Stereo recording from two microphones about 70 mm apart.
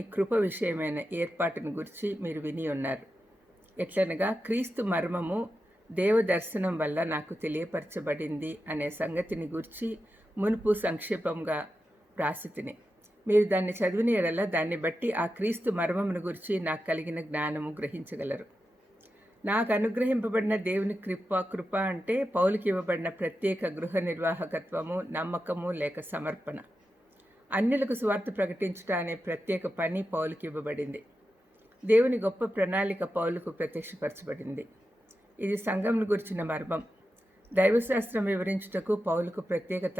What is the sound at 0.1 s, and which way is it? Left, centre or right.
Speech, right.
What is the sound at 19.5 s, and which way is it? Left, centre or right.
Speech, right.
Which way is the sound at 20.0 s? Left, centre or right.
Right.